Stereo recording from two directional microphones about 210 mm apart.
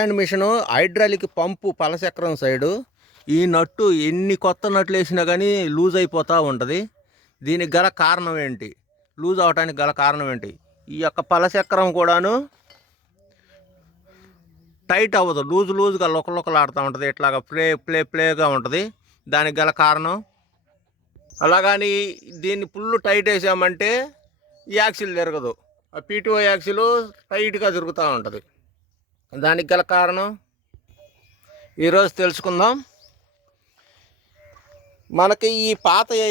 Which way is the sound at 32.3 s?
20° left (ahead or behind).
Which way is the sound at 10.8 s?
20° right (ahead or behind).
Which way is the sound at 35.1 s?
15° right (ahead or behind).